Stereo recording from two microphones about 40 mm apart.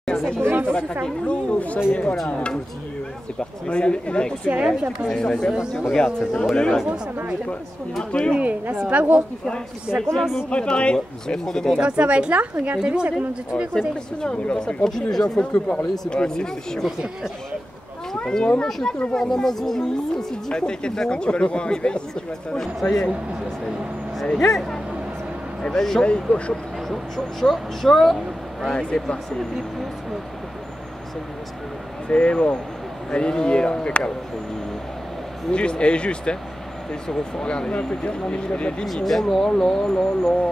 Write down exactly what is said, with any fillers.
Ça y est, voilà. C'est parti. C'est rien, j'ai l'impression. Regarde, ça vaut la vague. Là, c'est pas gros. Ça commence. Et quand ça va être là, regarde, t'as vu, ça commence de tous les côtés. Et puis déjà, il faut que parler, c'est pas chiant. Ouais, moi j'ai été le voir en Amazonie, c'est dix fois plus t'inquiète pas, quand tu vas le voir arriver ici, tu vas t'arrêter. Ça y est. Allez, viens. Vas-y, vas-y, go, chaud, chaud, chaud, chaud. Ouais, c'est parti. C'est bon. Elle est liée là, impeccable. Juste, elle est juste, hein. Ils se refont, regarde, les limites. Oh là là là là.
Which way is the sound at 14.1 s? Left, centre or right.
Centre.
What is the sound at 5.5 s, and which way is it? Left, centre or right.
Speech, centre.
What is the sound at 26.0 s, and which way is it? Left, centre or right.
Speech, left.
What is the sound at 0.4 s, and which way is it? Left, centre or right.
Chatter, right.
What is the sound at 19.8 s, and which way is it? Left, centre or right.
Speech, centre.